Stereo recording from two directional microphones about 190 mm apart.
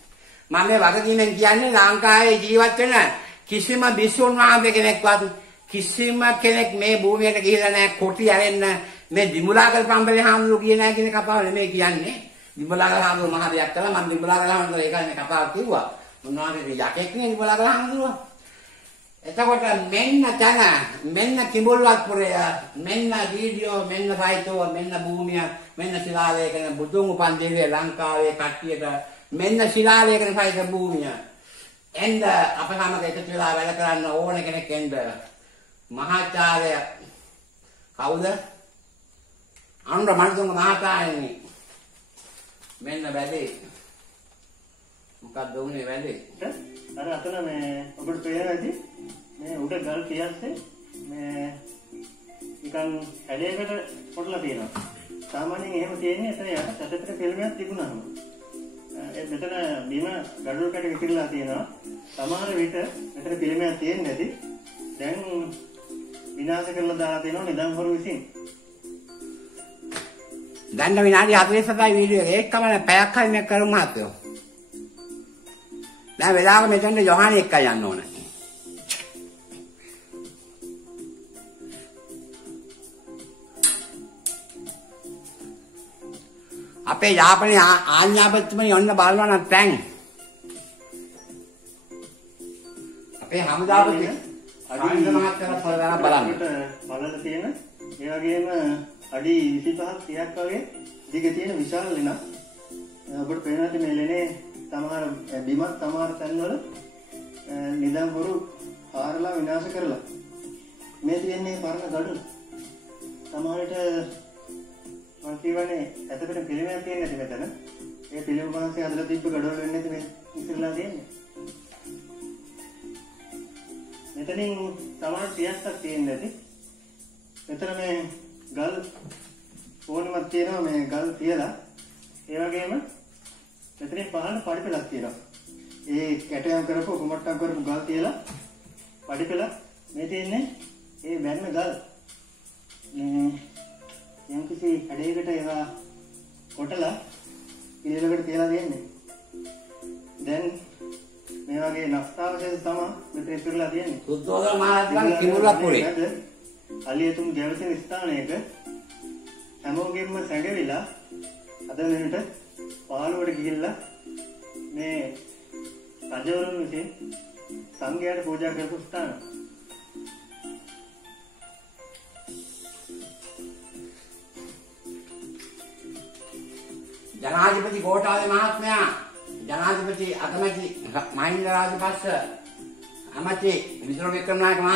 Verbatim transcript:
මම මේ වගකීමෙන් කියන්නේ ලංකාවේ ජීවත් වෙන කිසිම බිසෝන් වහන්සේ කෙනෙක්වත් කිසිම කෙනෙක් මේ භූමියට ගිහිල්ලා නැහැ කොටි ඇරෙන්න මේ දිමුලාගල පම්බලේ හාමුදුරුවෝ ගියේ නැහැ කියන කතාව නෙමෙයි කියන්නේ. දිමුලාගල හාමුදුරුවෝ මහ දෙයක් කළා මම දිමුලාගල හාමුදුරුවෝ ඒකනේ කතාව කිව්වා. මොනවාගේ යකෙක් නේ දිමුලාගල හාමුදුරුවෝ. එතකොට මෙන්න තන මෙන්න කිඹුල්වත්පුරය මෙන්න වීඩියෝ මෙන්න සාහිත්‍යව මෙන්න භූමිය මෙන්න ශිලාලේඛන බුදුන් උපන් දෙවිය ලංකාවේ කට්ටියට මෙන්න ශිලාලේඛන සහිත භූමිය එන්න අප සමග එකතු වෙලා වැඩ කරන්න ඕන කෙනෙක් එන්න මහාචාර්ය කවුද අනුර මණිතුංග මහතාණනි මෙන්න වැඩේ මොකක්ද උනේ වැඩේ අර අතන මේ ඔබට පේනවාදී මේ උඩ ගල් කියස්සේ මේ නිකන් හැඩයකට කොටලා තියෙනවා. සාමාන්‍යයෙන් එහෙම තියෙන්නේ එතන යට සැතපෙට පිළිමයක් තිබුණාම. ඒ මෙතන බිම ගඩොල් කැටක පිරලා තියෙනවා. සමහර විට මෙතන පිළිමයක් තියෙන්නේ නැති. දැන් විනාශ කරලා දාලා තියෙනවා නිදන් හොරු විසින්. දැන් විනාඩි හතළිස් සතයි වීඩියෝ එක එකම පැයක් හරි මේක කරමු මහත්තයෝ. දැන් වෙලාවක මෙතෙන්ට යොහානි එක්ක යන්න ඕන. අපේ යාපනයේ ආඥාපතිතුමනි ඔන්න බලනවා නම් තැන්. අපේ හමුදාපති අදින්ද මහත්තයා සලකලා බලන්න. බලන්න තියෙන ඒ වගේම අඩි විසිපහක් තිහක් වගේ දිග තියෙන විශාල ලෙනක්. ඔබට පේනවාද මේ ලෙනේ සමහර බිමත් සමහර තැන්වල නිදන් හොරු හාරලා විනාශ කරලා. මේ තියෙන්නේ පරණ ගඩොල්. සමහරට මම කියවනේ ඇතපෙට පිළිමයක් තියෙන්නේ නැති මෙතන. ඒ පිළිම වහන්සේ හදලා තිබ්බ ගඩොල් වෙන්නේ නැති මේ ඉතිරිලා තියෙන්නේ. මෙතනින් සමහර තිහක් තියෙන්නේ නැති. මෙතන මේ ගල් ඕනමක් තියෙනවා මේ ගල් තියලා. ඒ වගේම මෙතනින් පහළ පඩිපෙලක් තියෙනවා. ඒ කැටයම් කරපු කොමට්ටම් කරපු ගල් තියලා පඩිපෙල මේ තියෙන්නේ ඒ වැන්න ගල්. මේ යම් කිසි හැඩයකට ඒවා කොටලා පිළිලකට තියලා තියෙන්නේ. දැන් මේ වගේ නක්ෂත්‍රාවශේෂ තමයි මෙතන ඉතිරිලා තියෙන්නේ. සුද්ධෝදන මහරජාණන් කිඹුල්වත්පුරේ අලියතුන් ගැවසෙන ස්ථානයක හැමෝගෙම සැඟවිලා අද වෙනට පාළුවට ගිහිල්ලා මේ රජවරුන් විසින් සංඝයාට පූජා කරපු ස්ථාන. ජනාධිපති ගෝඨාභය මහත්මයා ජනාධිපති අගමැති මහින්ද රාජපක්ෂ අමාත්‍ය විදුර වික්‍රමනායක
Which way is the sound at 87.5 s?
20° left (ahead or behind).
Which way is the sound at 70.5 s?
5° left (ahead or behind).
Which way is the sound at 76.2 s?
15° left (ahead or behind).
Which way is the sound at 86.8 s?
5° right (ahead or behind).